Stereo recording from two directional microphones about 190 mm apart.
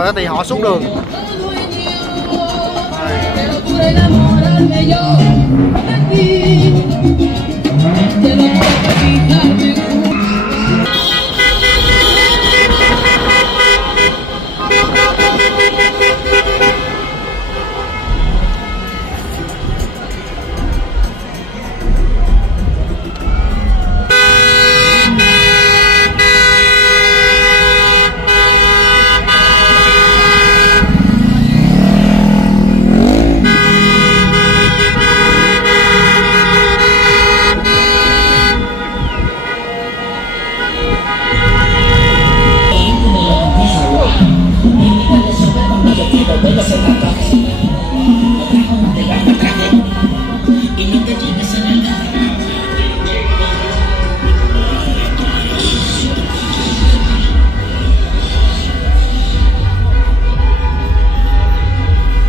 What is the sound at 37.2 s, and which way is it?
Vehicle, 55° right (ahead or behind).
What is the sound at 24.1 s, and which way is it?
Vehicle, 60° right (ahead or behind).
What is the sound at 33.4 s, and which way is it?
Vehicle, 75° right (ahead or behind).